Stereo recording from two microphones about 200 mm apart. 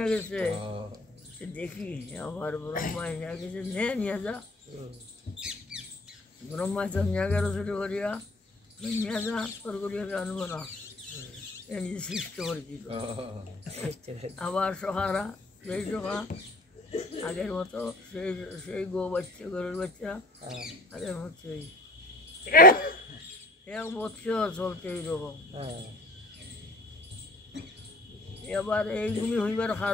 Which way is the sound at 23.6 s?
10° left (ahead or behind).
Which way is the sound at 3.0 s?
5° left (ahead or behind).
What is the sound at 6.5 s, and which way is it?
Speech, 5° left (ahead or behind).